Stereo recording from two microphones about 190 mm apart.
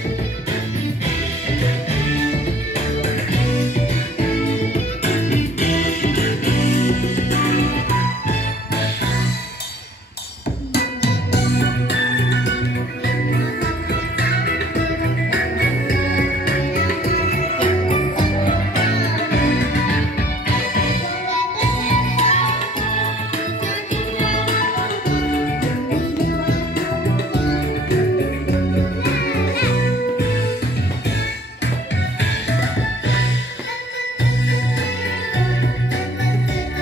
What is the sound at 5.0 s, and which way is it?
Music, 35° left (ahead or behind).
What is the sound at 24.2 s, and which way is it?
Music, 40° left (ahead or behind).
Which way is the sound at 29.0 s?
55° left (ahead or behind).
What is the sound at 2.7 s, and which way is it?
Music, 30° left (ahead or behind).